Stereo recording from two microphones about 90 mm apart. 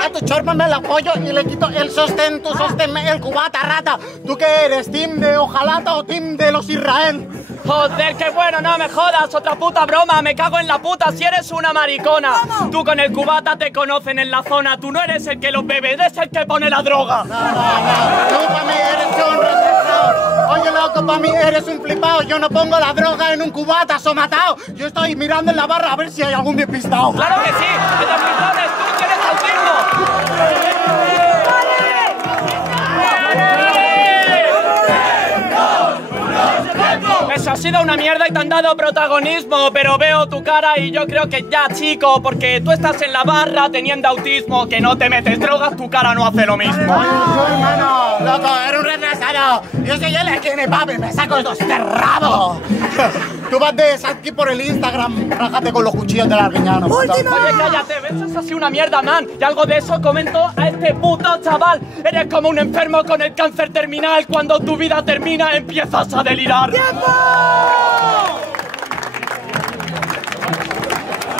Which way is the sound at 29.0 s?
Centre (ahead or behind).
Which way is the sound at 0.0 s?
Centre (ahead or behind).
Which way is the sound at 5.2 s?
15° right (ahead or behind).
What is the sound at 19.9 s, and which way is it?
Music, 35° right (ahead or behind).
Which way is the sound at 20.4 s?
5° right (ahead or behind).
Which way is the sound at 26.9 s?
Centre (ahead or behind).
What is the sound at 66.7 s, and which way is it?
Speech, 35° right (ahead or behind).